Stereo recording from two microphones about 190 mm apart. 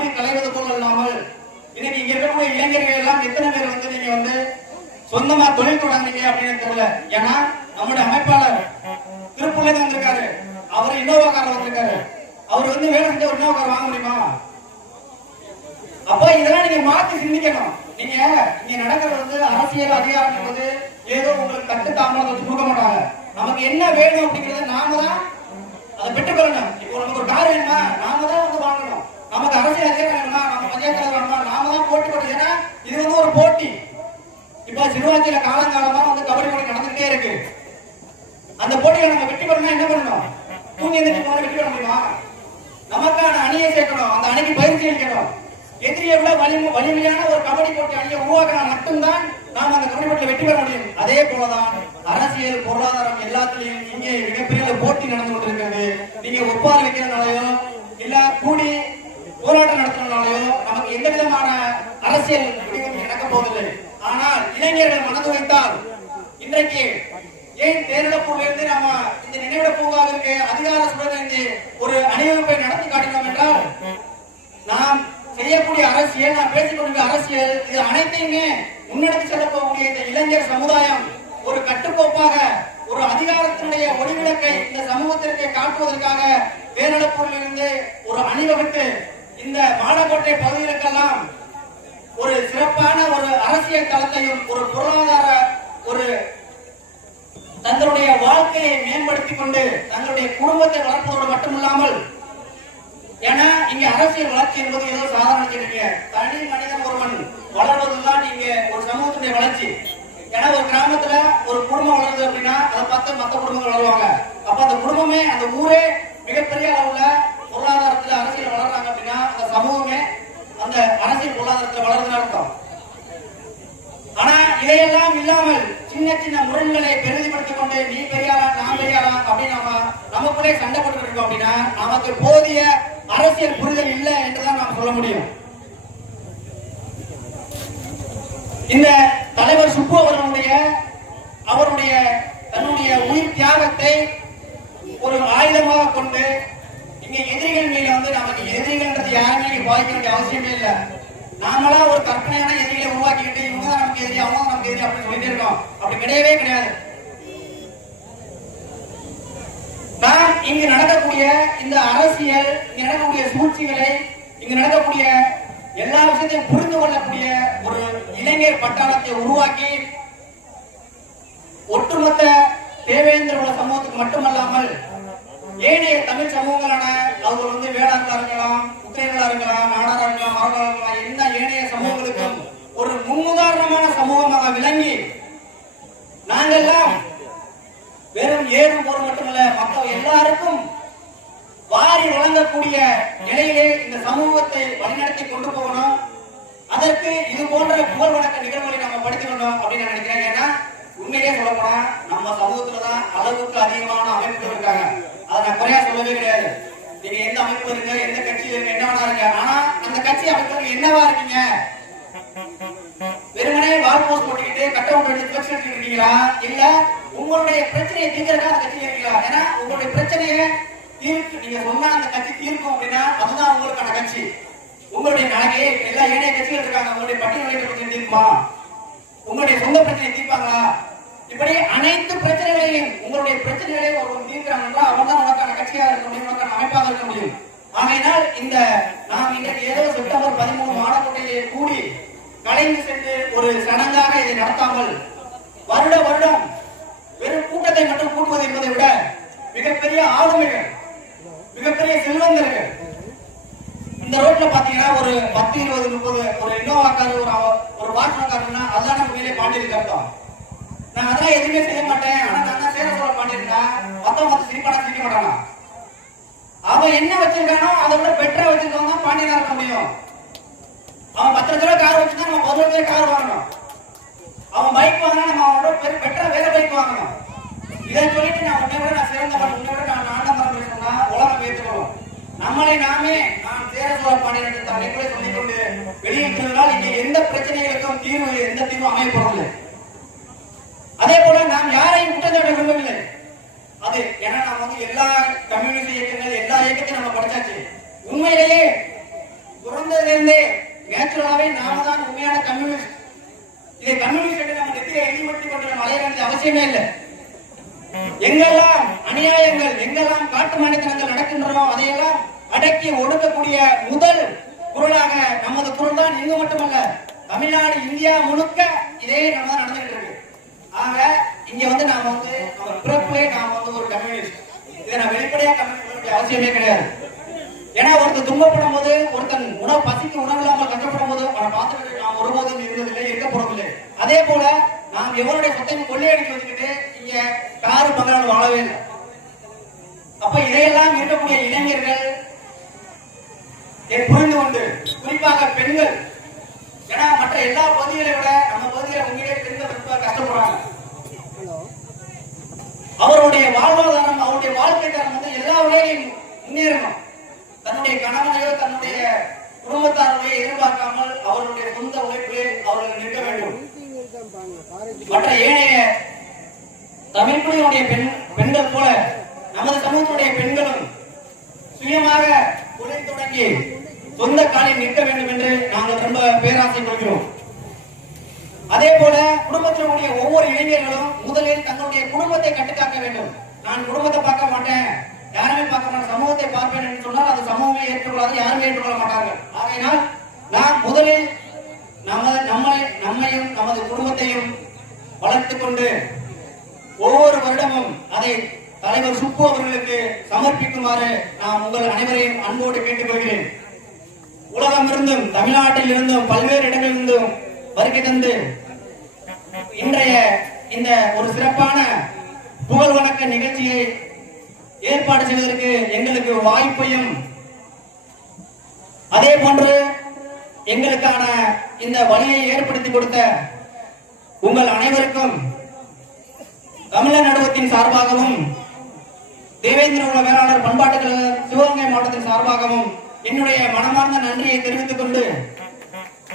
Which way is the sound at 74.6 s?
30° right (ahead or behind).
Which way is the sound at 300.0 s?
30° right (ahead or behind).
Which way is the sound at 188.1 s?
30° right (ahead or behind).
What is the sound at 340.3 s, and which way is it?
A man's voice, 30° right (ahead or behind).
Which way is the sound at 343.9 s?
30° right (ahead or behind).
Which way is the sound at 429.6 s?
30° right (ahead or behind).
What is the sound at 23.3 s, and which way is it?
A man's voice, 30° right (ahead or behind).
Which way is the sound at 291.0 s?
30° right (ahead or behind).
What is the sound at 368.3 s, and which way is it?
A man's voice, 30° right (ahead or behind).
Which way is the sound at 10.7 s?
30° right (ahead or behind).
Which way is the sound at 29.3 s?
30° right (ahead or behind).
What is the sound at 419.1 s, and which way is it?
A man's voice, 30° right (ahead or behind).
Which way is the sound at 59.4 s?
30° right (ahead or behind).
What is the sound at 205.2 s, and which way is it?
A man's voice, 30° right (ahead or behind).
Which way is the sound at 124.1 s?
30° right (ahead or behind).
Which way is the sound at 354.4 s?
30° right (ahead or behind).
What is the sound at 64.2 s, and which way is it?
A man's voice, 30° right (ahead or behind).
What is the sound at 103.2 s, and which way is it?
A man's voice, 30° right (ahead or behind).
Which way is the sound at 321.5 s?
30° right (ahead or behind).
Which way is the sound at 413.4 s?
30° right (ahead or behind).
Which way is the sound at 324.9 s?
30° right (ahead or behind).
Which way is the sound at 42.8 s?
30° right (ahead or behind).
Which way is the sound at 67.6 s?
30° right (ahead or behind).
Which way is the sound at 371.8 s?
30° right (ahead or behind).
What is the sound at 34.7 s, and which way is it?
A man's voice, 30° right (ahead or behind).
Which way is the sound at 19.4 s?
30° right (ahead or behind).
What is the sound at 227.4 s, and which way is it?
A woman's voice, 30° right (ahead or behind).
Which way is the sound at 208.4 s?
30° right (ahead or behind).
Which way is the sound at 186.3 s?
30° right (ahead or behind).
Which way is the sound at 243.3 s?
30° right (ahead or behind).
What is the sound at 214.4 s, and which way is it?
A woman's voice, 30° right (ahead or behind).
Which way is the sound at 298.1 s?
30° right (ahead or behind).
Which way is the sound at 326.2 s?
30° right (ahead or behind).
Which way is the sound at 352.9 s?
30° right (ahead or behind).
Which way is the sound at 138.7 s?
30° right (ahead or behind).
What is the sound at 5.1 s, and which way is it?
A man's voice, 25° right (ahead or behind).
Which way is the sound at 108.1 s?
30° right (ahead or behind).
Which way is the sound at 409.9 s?
30° right (ahead or behind).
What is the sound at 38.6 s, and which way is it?
A man's voice, 30° right (ahead or behind).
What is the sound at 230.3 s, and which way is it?
A man's voice, 30° right (ahead or behind).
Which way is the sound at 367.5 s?
30° right (ahead or behind).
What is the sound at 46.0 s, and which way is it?
A man's voice, 30° right (ahead or behind).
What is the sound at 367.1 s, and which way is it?
Speech, 30° right (ahead or behind).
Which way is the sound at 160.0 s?
30° right (ahead or behind).